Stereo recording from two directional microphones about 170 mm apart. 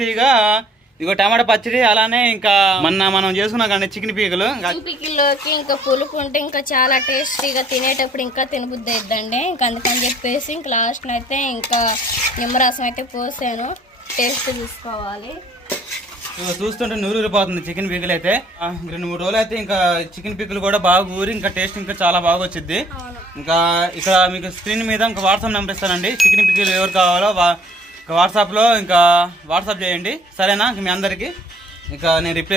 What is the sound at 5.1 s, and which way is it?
Speech, 60° left (ahead or behind).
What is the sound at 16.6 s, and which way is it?
A man's voice, centre (ahead or behind).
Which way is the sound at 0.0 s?
5° right (ahead or behind).